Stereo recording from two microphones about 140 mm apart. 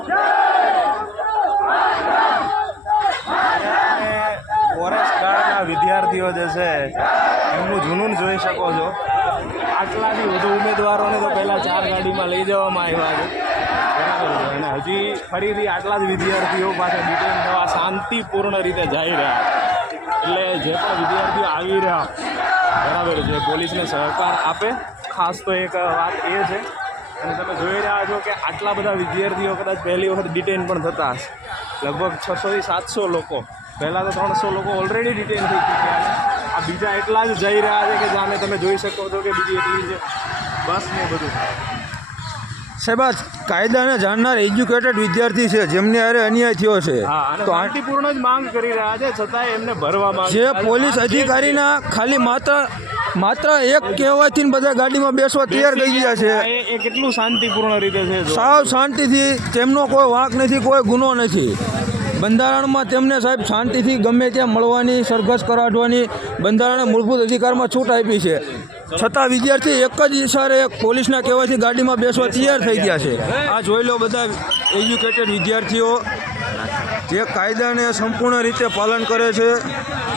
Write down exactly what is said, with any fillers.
Forest ગાર્ડના વિદ્યાર્થીઓ જે છે એમનું જુનૂન જોઈ શકો છો. આટલાથી વધુ ઉમેદવારોને તો પહેલાં ચાર ગાડીમાં લઈ જવામાં આવ્યા છે બરાબર છે, અને હજી ફરીથી આટલા જ વિદ્યાર્થીઓ પાછા ડિટેન થવા શાંતિપૂર્ણ રીતે જઈ રહ્યા. એટલે જે પણ વિદ્યાર્થીઓ આવી રહ્યા બરાબર છે પોલીસને સહકાર આપે, ખાસ તો એક વાત એ છે. અને તમે જોઈ રહ્યા છો કે આટલા બધા વિદ્યાર્થીઓ કદાચ પહેલી વખત ડિટેન પણ થતા હશે. લગભગ છસોથી સાતસો લોકો, પહેલાં તો ત્રણસો લોકો ઓલરેડી ડિટેન થઈ ચૂક્યા છે. આ બીજા એટલા જ જઈ રહ્યા છે કે જાણે તમે જોઈ શકો છો કે બીજી એટલી છે બસ ને બધું. સાહેબ આ કાયદાને જાણનાર એજ્યુકેટેડ વિદ્યાર્થી છે જેમને હારે અન્યાય થયો છે, તો શાંતિપૂર્ણ જ માંગ કરી રહ્યા છે, છતાંય એમને ભરવામાં જે પોલીસ અધિકારીના ખાલી માત્ર માત્ર એક કહેવાથી બધા ગાડીમાં બેસવા તૈયાર થઈ ગયા છે. એ કેટલું શાંતિપૂર્ણ રીતે છે, સાવ શાંતિથી, તેમનો કોઈ વાંક નથી, કોઈ ગુનો નથી. બંધારણમાં તેમને સાહેબ શાંતિથી ગમે ત્યાં મળવાની, સરઘસ કરાવવાની બંધારણે મૂળભૂત અધિકારમાં છૂટ આપી છે, છતાં વિદ્યાર્થી એક જ ઇશારે પોલીસના કહેવાથી ગાડીમાં બેસવા તૈયાર થઈ ગયા છે. આ જોઈ લો બધા એજ્યુકેટેડ વિદ્યાર્થીઓ જે કાયદાને સંપૂર્ણ રીતે પાલન કરે છે.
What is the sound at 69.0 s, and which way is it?
Speech, 15° right (ahead or behind).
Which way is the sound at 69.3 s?
30° right (ahead or behind).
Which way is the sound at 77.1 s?
20° left (ahead or behind).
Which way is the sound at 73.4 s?
40° left (ahead or behind).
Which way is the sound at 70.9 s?
45° right (ahead or behind).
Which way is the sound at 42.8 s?
25° right (ahead or behind).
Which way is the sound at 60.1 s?
25° right (ahead or behind).